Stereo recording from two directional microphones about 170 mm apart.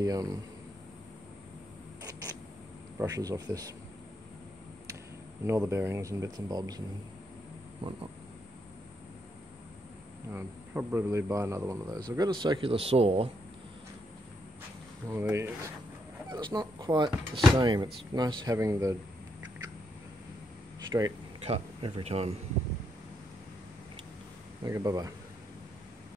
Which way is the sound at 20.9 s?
15° right (ahead or behind).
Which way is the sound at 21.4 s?
35° right (ahead or behind).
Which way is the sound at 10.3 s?
10° right (ahead or behind).